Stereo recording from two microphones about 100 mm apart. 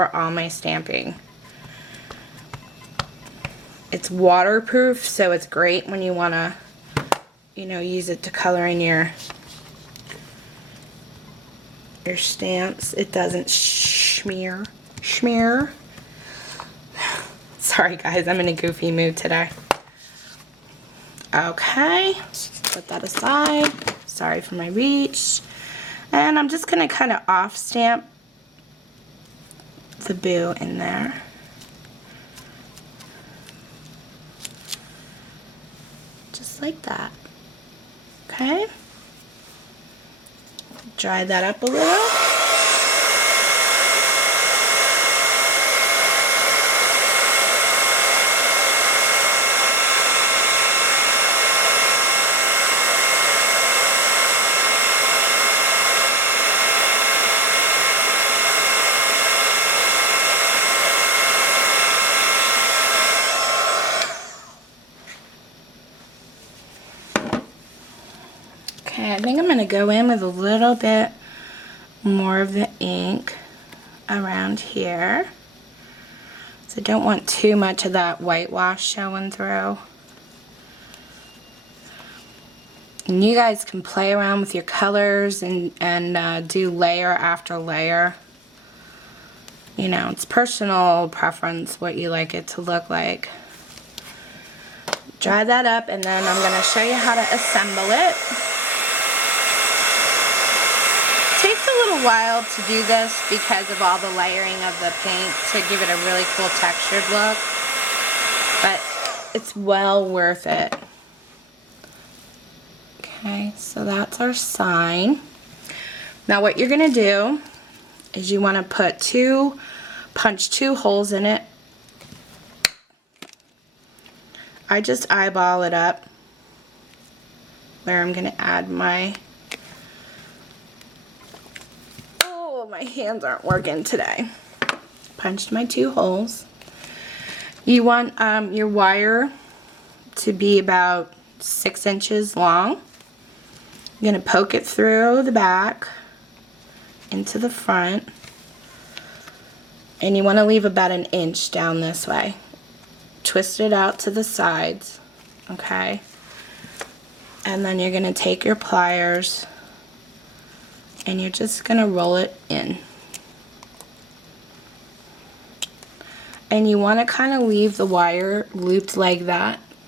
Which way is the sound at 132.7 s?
30° right (ahead or behind).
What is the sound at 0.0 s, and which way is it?
Speech, 30° right (ahead or behind).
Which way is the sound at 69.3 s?
25° right (ahead or behind).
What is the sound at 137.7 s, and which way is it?
Speech, 30° right (ahead or behind).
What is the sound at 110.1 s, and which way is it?
Speech, 40° right (ahead or behind).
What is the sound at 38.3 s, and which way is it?
Speech, 40° right (ahead or behind).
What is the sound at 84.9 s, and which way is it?
Speech, 30° right (ahead or behind).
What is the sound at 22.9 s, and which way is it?
A woman's voice, 30° right (ahead or behind).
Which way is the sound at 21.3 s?
30° right (ahead or behind).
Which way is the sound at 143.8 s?
30° right (ahead or behind).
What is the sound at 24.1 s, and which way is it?
Speech, 35° right (ahead or behind).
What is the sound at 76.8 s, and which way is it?
Speech, 25° right (ahead or behind).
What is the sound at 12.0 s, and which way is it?
Speech, 20° right (ahead or behind).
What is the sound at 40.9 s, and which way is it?
Hair dryer, 35° right (ahead or behind).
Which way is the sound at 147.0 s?
25° right (ahead or behind).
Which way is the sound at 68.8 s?
20° right (ahead or behind).